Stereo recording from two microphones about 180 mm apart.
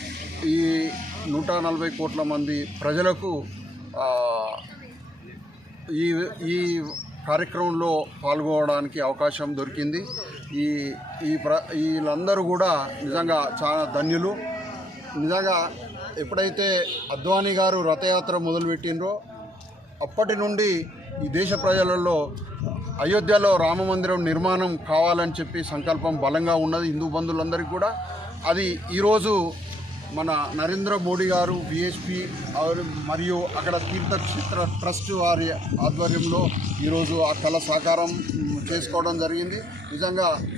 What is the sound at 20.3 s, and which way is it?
A man's voice, 20° right (ahead or behind).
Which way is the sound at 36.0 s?
45° right (ahead or behind).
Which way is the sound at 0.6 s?
5° right (ahead or behind).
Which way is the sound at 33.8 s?
35° right (ahead or behind).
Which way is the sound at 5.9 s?
10° right (ahead or behind).